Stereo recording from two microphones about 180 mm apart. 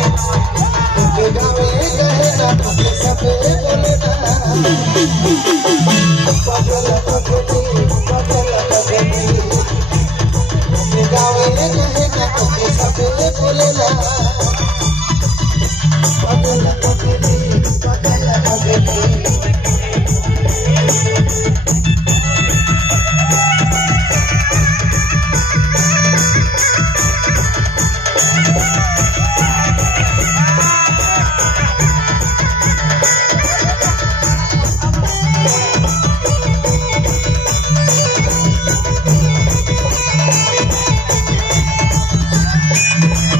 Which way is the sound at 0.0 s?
30° right (ahead or behind).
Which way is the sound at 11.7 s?
30° right (ahead or behind).